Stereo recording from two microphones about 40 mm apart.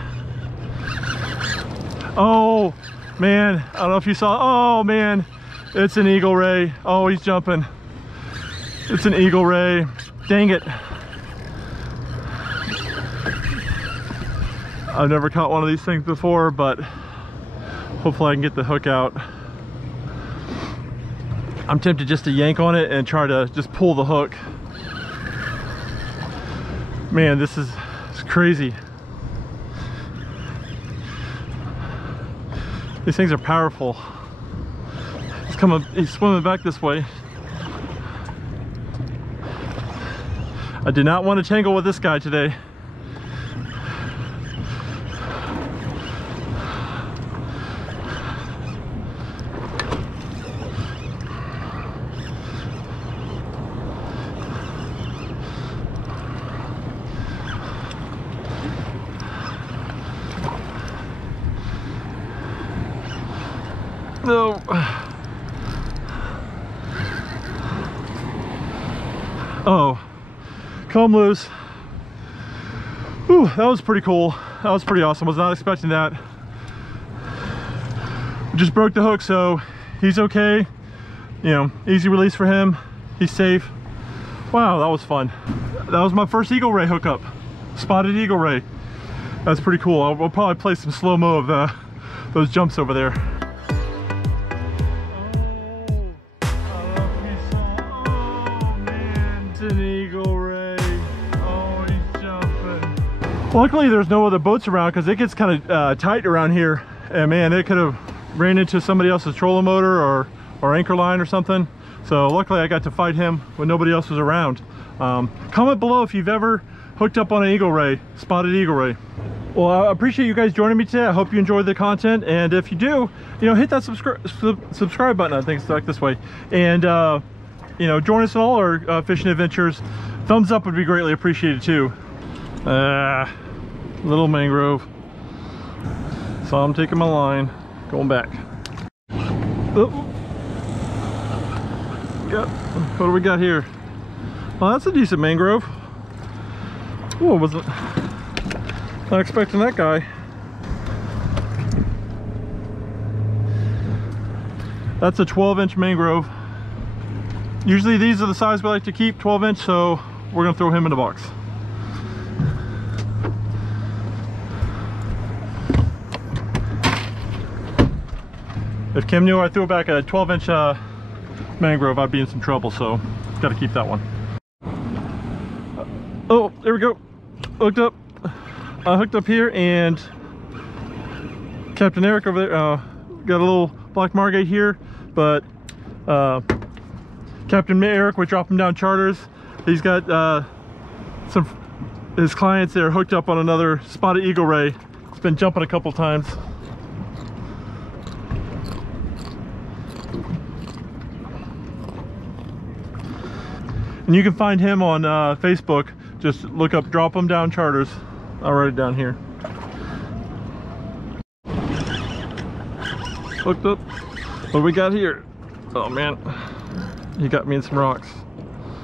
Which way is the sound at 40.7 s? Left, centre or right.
Centre.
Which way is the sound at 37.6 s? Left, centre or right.
Right.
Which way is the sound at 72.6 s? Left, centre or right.
Centre.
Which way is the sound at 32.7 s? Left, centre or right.
Centre.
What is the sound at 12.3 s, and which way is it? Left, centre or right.
Vehicle, right.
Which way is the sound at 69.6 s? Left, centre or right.
Centre.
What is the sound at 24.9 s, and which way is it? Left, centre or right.
Neigh, right.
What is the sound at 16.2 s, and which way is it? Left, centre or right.
Speech, centre.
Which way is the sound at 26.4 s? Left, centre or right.
Centre.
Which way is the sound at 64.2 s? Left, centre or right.
Centre.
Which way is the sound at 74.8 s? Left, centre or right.
Centre.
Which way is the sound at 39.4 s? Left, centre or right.
Centre.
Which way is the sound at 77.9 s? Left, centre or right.
Centre.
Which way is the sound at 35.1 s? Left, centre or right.
Centre.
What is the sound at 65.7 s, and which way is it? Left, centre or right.
Vehicle, right.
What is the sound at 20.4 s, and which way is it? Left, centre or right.
Vehicle, centre.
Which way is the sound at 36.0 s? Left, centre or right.
Centre.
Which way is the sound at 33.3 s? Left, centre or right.
Centre.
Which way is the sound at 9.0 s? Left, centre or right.
Centre.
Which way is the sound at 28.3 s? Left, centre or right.
Centre.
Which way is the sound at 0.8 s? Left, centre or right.
Right.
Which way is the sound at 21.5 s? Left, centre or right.
Centre.